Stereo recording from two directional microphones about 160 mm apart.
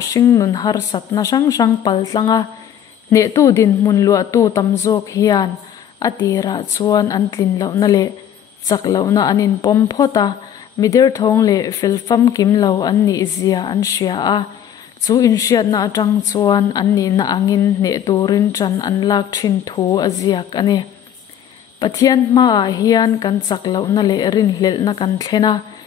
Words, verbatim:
hring nun har satna sang sang pal tlanga ne tu din mun lua tu tamzok hian atira chuan an tlin lo na le chak lo na anin pom phota midir thong le filfam kim lo an ni zia an hria a chu in hriat na atang chuan an ni na angin ne turin tran an lak thin thu aziak ani pathian ma hian kan chak lo na le rin hlel na kan thlena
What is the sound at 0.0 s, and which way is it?
A woman's voice, 20° left (ahead or behind).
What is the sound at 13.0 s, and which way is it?
A woman's voice, 20° left (ahead or behind).